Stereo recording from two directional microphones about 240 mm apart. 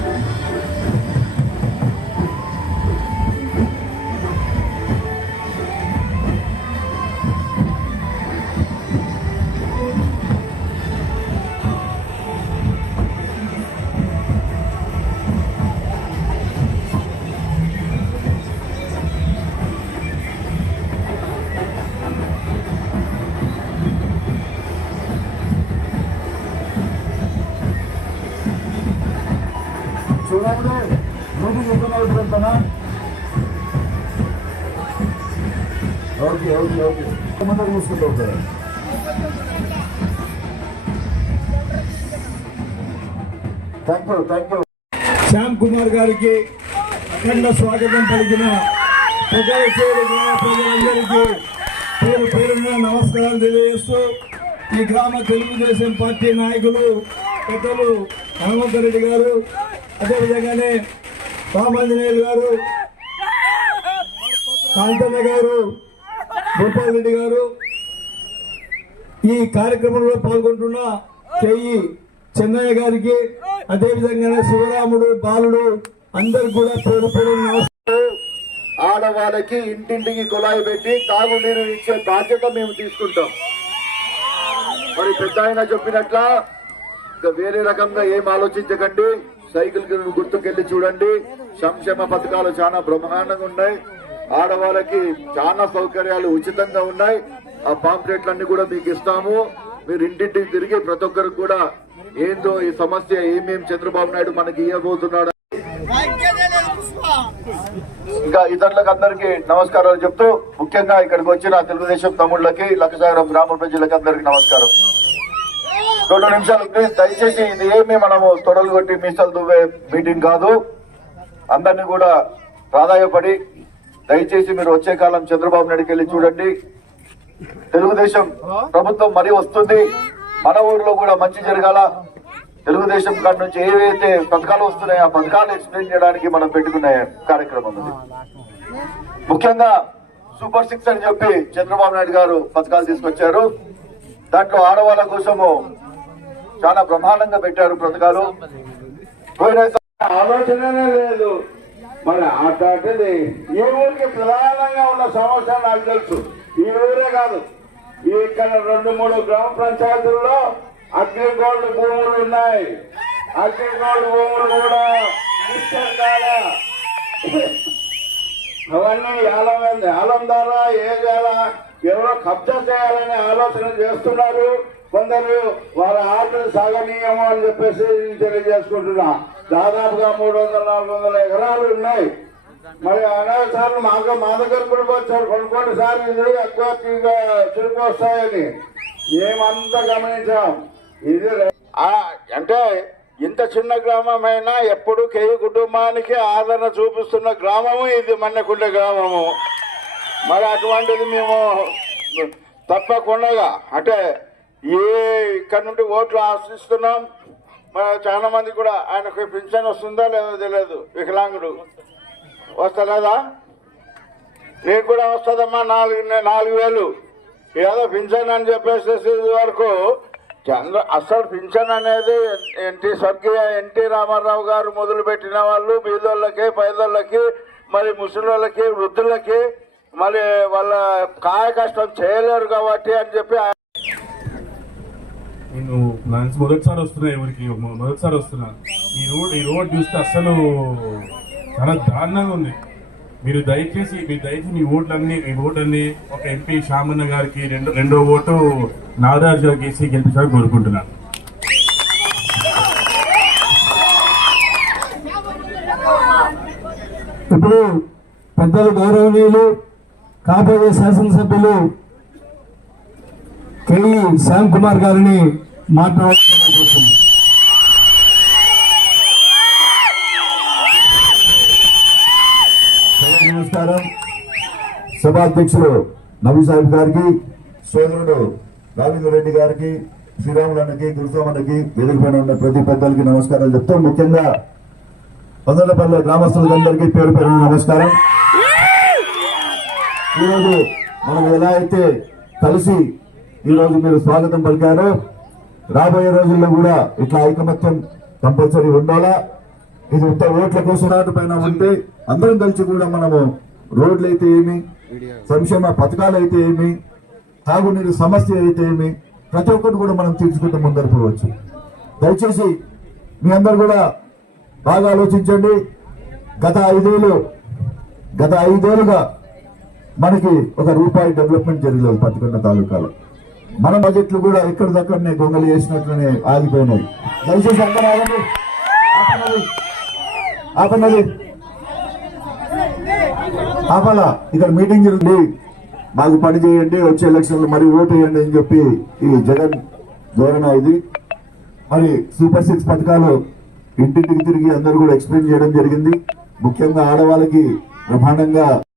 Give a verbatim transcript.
조합을 모두 요금을 들었잖아. 오케이 오케이 오케이. 한번 더 웃어도 돼. Thank you thank you. Shyam Kumar గారికి అఖండ స్వాగతం పలికిన ప్రజల పేరు ప్రజలందరికీ పేరు పేరున నమస్కారం తెలియజేస్తూ ఈ గ్రామ తెలుగుదేశం పార్టీ నాయకులు పెద్దలు హనుమంతరెడ్డి గారు, అదేవిధంగానే రామాంజనేయులు గారు, కాంతమ్మ గారు, గోపాల్ రెడ్డి గారు, ఈ కార్యక్రమంలో పాల్గొంటున్న కేఈ చెన్నయ్య గారికి, అదేవిధంగానే శివరాముడు, బాలుడు అందరికి కూడా పేరు పేరు నమస్కారం. ఆడవాళ్ళకి ఇంటింటికి కుళాయి పెట్టి తాగునీరు ఇచ్చే బాధ్యత మేము తీసుకుంటాం. మరి పెద్ద ఆయన చెప్పినట్ల వేరే రకంగా ఏం ఆలోచించకండి. సైకిల్ గుర్తుకెళ్ళి చూడండి. సంక్షేమ పథకాలు చాలా బ్రహ్మాండంగా ఉన్నాయి. ఆడవాళ్ళకి చాలా సౌకర్యాలు ఉచితంగా ఉన్నాయి. ఆ పాంప్లెట్లన్నీ కూడా మీకు ఇస్తాము. మీరు ఇంటింటికి తిరిగి ప్రతి ఒక్కరికి కూడా ఏందో ఈ సమస్య ఏమేమి చంద్రబాబు నాయుడు మనకి ఇవ్వబోతున్నాడు. ఇంకా ఇతరులకు అందరికీ నమస్కారాలు చెప్తూ ముఖ్యంగా ఇక్కడికి వచ్చిన తెలుగుదేశం తమ్ముళ్ళకి, లక్కసాగరం గ్రామ ప్రజలకి అందరికి నమస్కారం. రెండు నిమిషాలు ప్లీజ్ దయచేసి. ఇది ఏమి మనము తొడలు కొట్టి మీసాలు దువ్వే మీటింగ్ కాదు. అందరినీ కూడా ప్రాధాన్యపడి దయచేసి మీరు వచ్చే కాలం చంద్రబాబు నాయుడుకి వెళ్ళి చూడండి. తెలుగుదేశం ప్రభుత్వం మరీ వస్తుంది. మన ఊర్లో కూడా మంచి జరగాల. తెలుగుదేశం కాడి నుంచి ఏవైతే పథకాలు వస్తున్నాయో ఆ పథకాలు ఎక్స్ప్లెయిన్ చేయడానికి మనం పెట్టుకున్న కార్యక్రమం ఉంది. ముఖ్యంగా సూపర్ సిక్స్ అని చెప్పి చంద్రబాబు నాయుడు గారు పథకాలు తీసుకొచ్చారు. దాంట్లో ఆడవాళ్ళ కోసము చాలా బ్రహ్మాండంగా పెట్టారు పథకాలు. ఆలోచననే లేదు. మరి అట్లాంటిది ఈ ఊరికి ప్రధానంగా ఉన్న సమస్య నాకు తెలుసు. ఈ ఊరే కాదు, ఇక్కడ రెండు మూడు గ్రామ పంచాయతీల్లో అగ్రిగోల్డ్ భూములు ఉన్నాయి. అగ్రిగోల్డ్ భూములు కూడా అవన్నీ ఆలం ఆలం ద్వారా ఏం చేయాలా, ఎవరో కబ్జా చేయాలని ఆలోచన చేస్తున్నారు కొందరు. వారి ఆటలు సాగనీయము అని చెప్పేసి తెలియజేసుకుంటున్నా. దాదాపుగా మూడు వందల నాలుగు వందల ఎకరాలు ఉన్నాయి. మరి అన్నారు సార్ మాకు మా దగ్గర కూడా వచ్చారు కొన్ని కొన్నిసార్లు ఇది ఎక్కువ చురుకు వస్తాయని మేమంతా గమనించాం. ఇది అంటే ఇంత చిన్న గ్రామమైనా ఎప్పుడు కేయు కుటుంబానికి ఆదరణ చూపిస్తున్న గ్రామము ఇది మన్నెకుంట గ్రామము. మరి అటువంటిది మేము తప్పకుండా అంటే ఏ ఇక్కడ నుండి ఓట్లు ఆశిస్తున్నాం. మరి చాలా మంది కూడా ఆయనకు పింఛన్ వస్తుందా లేదో తెలియదు, వికలాంగుడు వస్తలేదా? నీకు కూడా వస్తుందమ్మా నాలుగు నాలుగు వేలు ఏదో పింఛన్ అని చెప్పేసి వరకు చంద్ర అసలు పింఛన్ అనేది ఎన్టీ స్వర్గీయ ఎన్టీ రామారావు గారు మొదలుపెట్టిన వాళ్ళు బీదోళ్ళకి పేదోళ్ళకి మరి ముసలిళ్ళకి వృద్ధులకి మరి వాళ్ళ కాయ కష్టం చేయలేరు కాబట్టి అని చెప్పి నేను మొదటిసారి వస్తున్నా ఎవరికి మొదటిసారి వస్తున్నా ఈ రోడ్ ఈ రోడ్ చూస్తే అసలు చాలా దారుణంగా ఉంది. మీరు దయచేసి మీ దయచేసి మీ ఓట్లన్నీ మీ ఓట్లన్నీ ఒక ఎంపీ శ్యామన్న గారికి రెండు రెండో ఓటు నాగరాజు గారికి వేసి గెలిపించాలని కోరుకుంటున్నాను. ఇప్పుడు పెద్దలు గౌరవనీయులు కాబోయే శాసనసభ్యులు కేఈ శ్యామ్ కుమార్ గారిని మాట్లాడుతున్నారు. నమస్కారం. సభాధ్యక్షులు నబీ సాహిబ్ గారికి, సోదరుడు రాఘవేంద్ర రెడ్డి గారికి, శ్రీరాములన్నకి, గురుస్వామన్నకి, వేదిక పైన ఉన్న ప్రతి పెద్దలకి నమస్కారాలు చెప్తాం. ముఖ్యంగా పందలపల్లి గ్రామస్తులందరికీ పేరు పేరు నమస్కారం. ఈరోజు మనం ఎలా అయితే కలిసి ఈరోజు మీరు స్వాగతం పలికారో రాబోయే రోజుల్లో కూడా ఇట్లా ఐకమత్యం కంపల్సరీ ఉండాలా. ఇది ఉత్తర ఓట్ల కోసం పైన ఉంటే అందరం కలిసి కూడా మనము రోడ్లు అయితే ఏమి, సంక్షేమ పథకాలు అయితే ఏమి, తాగునీరు సమస్య అయితే ఏమి, ప్రతి ఒక్కటి కూడా మనం తీర్చుకుంటూ ముందరిపోవచ్చు. దయచేసి మీ అందరు కూడా బాగా ఆలోచించండి. గత ఐదేళ్ళు గత ఐదేళ్లుగా మనకి ఒక రూపాయి డెవలప్మెంట్ జరగలేదు పట్టుకున్న తాలూకాలో. మన బడ్జెట్లు కూడా ఎక్కడిదక్కడనే గొంగలు చేసినట్లనే ఆగిపోయినాయి. దయచేసి అందరూ ఆగండి, ఆపన్నది ఆపాలా. ఇక్కడ మీటింగ్ జరుగుతుంది, మాకు పని చేయండి, వచ్చే ఎలక్షన్లు మరి ఓటు వేయండి అని చెప్పి ఈ జగన్ ధోరణ ఇది. మరి సూపర్ సిక్స్ పథకాలు ఇంటింటికి తిరిగి అందరూ కూడా ఎక్స్ప్లెయిన్ చేయడం జరిగింది. ముఖ్యంగా ఆడవాళ్ళకి బ్రహ్మాండంగా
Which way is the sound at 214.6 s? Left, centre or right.
Right.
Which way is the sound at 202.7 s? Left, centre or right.
Right.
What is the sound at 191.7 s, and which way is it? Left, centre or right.
Speech, right.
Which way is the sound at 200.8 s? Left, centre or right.
Left.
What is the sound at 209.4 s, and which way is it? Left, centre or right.
A man's voice, right.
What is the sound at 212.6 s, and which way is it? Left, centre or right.
A man's voice, right.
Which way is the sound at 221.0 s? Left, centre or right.
Centre.